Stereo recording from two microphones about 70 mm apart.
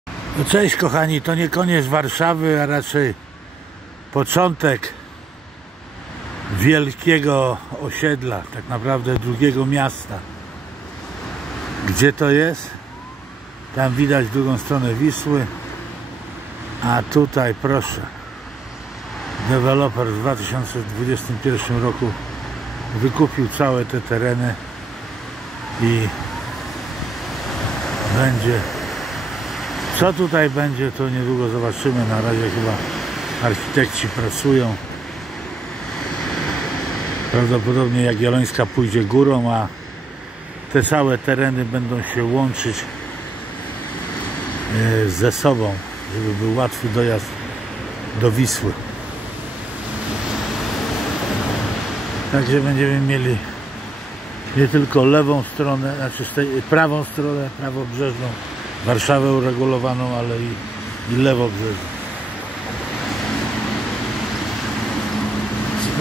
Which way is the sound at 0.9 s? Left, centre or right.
Right.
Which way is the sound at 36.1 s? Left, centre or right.
Centre.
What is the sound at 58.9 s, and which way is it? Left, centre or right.
Speech, centre.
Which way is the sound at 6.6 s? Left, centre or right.
Right.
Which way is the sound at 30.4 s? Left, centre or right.
Centre.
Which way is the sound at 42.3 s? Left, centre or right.
Centre.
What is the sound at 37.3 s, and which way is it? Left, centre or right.
Speech, centre.